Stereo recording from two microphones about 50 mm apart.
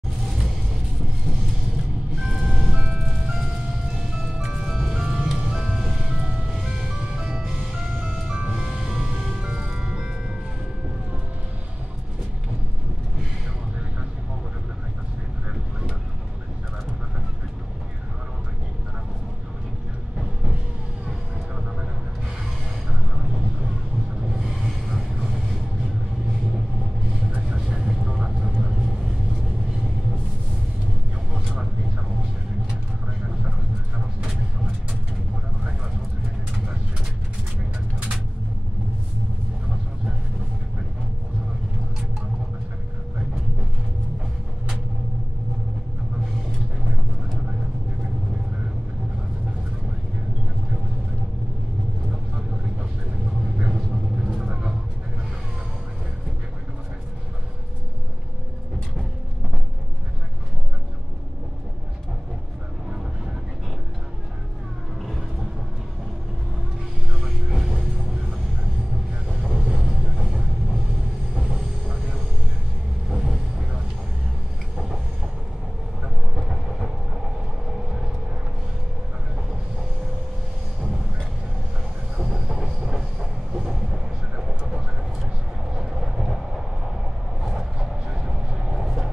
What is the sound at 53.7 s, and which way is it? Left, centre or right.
Vehicle, centre.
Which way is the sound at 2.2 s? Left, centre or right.
Centre.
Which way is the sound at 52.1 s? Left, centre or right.
Centre.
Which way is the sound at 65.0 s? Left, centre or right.
Centre.